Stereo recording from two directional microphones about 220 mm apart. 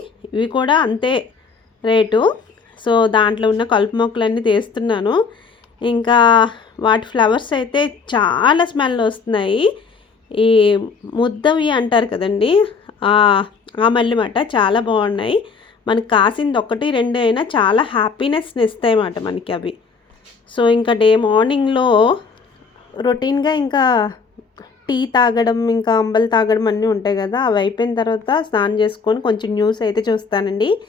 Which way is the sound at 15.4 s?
20° left (ahead or behind).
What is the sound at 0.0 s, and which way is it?
Speech, 20° left (ahead or behind).